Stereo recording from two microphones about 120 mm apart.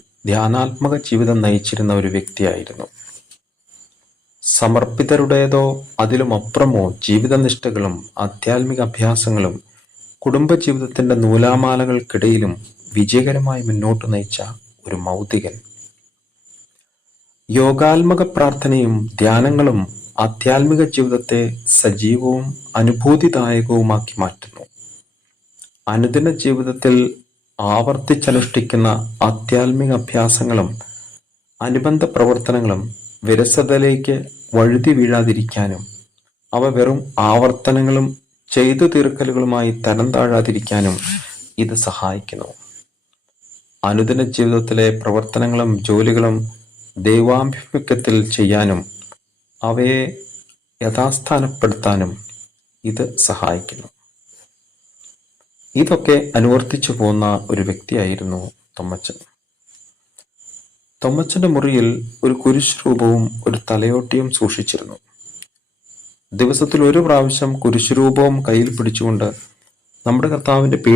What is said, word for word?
ധ്യാനാത്മക ജീവിതം നയിച്ചിരുന്ന ഒരു വ്യക്തിയായിരുന്നു. സമർപ്പിതരുടേതോ അതിലുമപ്പുറമോ ജീവിതനിഷ്ഠകളും ആധ്യാത്മിക അഭ്യാസങ്ങളും കുടുംബജീവിതത്തിൻ്റെ നൂലാമാലകൾക്കിടയിലും വിജയകരമായി മുന്നോട്ട് നയിച്ച ഒരു മൗതികൻ. യോഗാത്മക പ്രാർത്ഥനയും ധ്യാനങ്ങളും ആധ്യാത്മിക ജീവിതത്തെ സജീവവും അനുഭൂതിദായകവുമാക്കി മാറ്റുന്നു. അനുദിന ജീവിതത്തിൽ ആവർത്തിച്ചനുഷ്ഠിക്കുന്ന ആധ്യാത്മിക അഭ്യാസങ്ങളും അനുബന്ധ പ്രവർത്തനങ്ങളും വിരസതയിലേക്ക് വഴുതി വീഴാതിരിക്കാനും അവ വെറും ആവർത്തനങ്ങളും ചെയ്തു തീർക്കലുകളുമായി തരം താഴാതിരിക്കാനും ഇത് സഹായിക്കുന്നു. അനുദിന ജീവിതത്തിലെ പ്രവർത്തനങ്ങളും ജോലികളും ദൈവാഭിമുഖ്യത്തിൽ ചെയ്യാനും അവയെ യഥാസ്ഥാനപ്പെടുത്താനും ഇത് സഹായിക്കുന്നു. ഇതൊക്കെ അനുവർത്തിച്ചു പോന്ന ഒരു വ്യക്തിയായിരുന്നു തൊമ്മച്ചൻ. തൊമ്മച്ചന്റെ മുറിയിൽ ഒരു കുരിശ് രൂപവും ഒരു തലയോട്ടിയും സൂക്ഷിച്ചിരുന്നു. ദിവസത്തിൽ ഒരു പ്രാവശ്യം കുരിശ് രൂപവും കയ്യിൽ പിടിച്ചുകൊണ്ട് നമ്മുടെ കർത്താവിന്റെ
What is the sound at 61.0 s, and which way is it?
Speech, 15° left (ahead or behind).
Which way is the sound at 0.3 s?
10° left (ahead or behind).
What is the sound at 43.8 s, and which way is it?
Speech, 10° left (ahead or behind).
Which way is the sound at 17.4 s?
10° left (ahead or behind).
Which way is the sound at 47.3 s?
15° left (ahead or behind).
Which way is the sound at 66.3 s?
15° left (ahead or behind).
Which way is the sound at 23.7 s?
10° left (ahead or behind).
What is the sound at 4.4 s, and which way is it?
Speech, 10° left (ahead or behind).